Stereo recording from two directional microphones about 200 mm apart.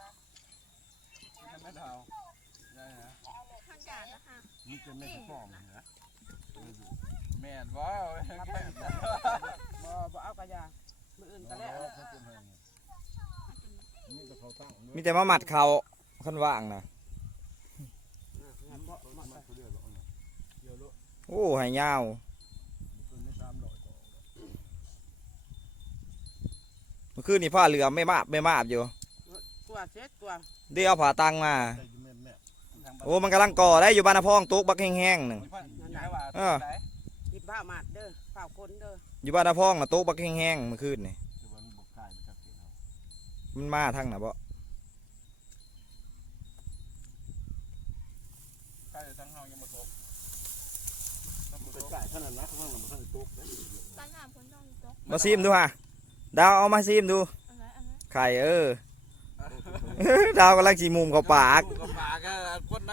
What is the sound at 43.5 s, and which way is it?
Speech, 5° right (ahead or behind).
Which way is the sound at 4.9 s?
5° right (ahead or behind).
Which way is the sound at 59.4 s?
10° left (ahead or behind).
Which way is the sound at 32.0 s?
15° right (ahead or behind).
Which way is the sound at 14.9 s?
10° right (ahead or behind).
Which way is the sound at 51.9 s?
15° right (ahead or behind).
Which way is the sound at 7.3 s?
5° left (ahead or behind).